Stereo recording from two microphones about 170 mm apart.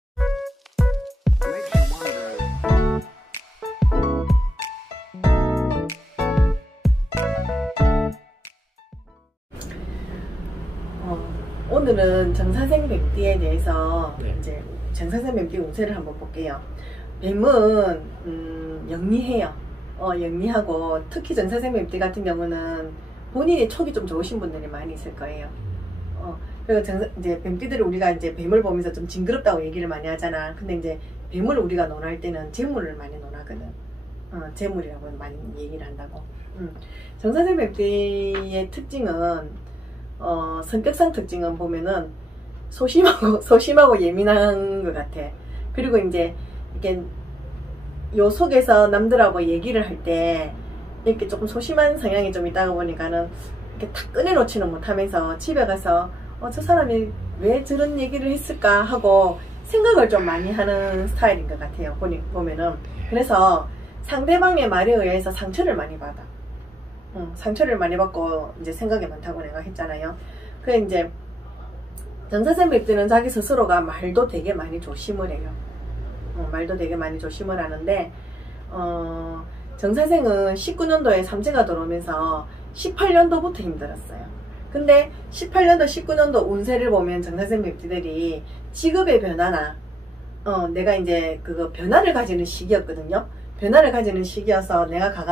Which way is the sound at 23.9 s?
10° right (ahead or behind).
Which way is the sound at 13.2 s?
10° right (ahead or behind).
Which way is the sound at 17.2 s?
10° right (ahead or behind).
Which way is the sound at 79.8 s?
10° right (ahead or behind).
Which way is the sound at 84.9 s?
5° right (ahead or behind).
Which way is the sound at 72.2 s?
10° right (ahead or behind).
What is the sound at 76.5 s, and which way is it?
Speech, 10° right (ahead or behind).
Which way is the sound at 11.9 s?
10° right (ahead or behind).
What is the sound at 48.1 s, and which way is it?
A woman's voice, 10° right (ahead or behind).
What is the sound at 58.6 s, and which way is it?
A woman's voice, 10° right (ahead or behind).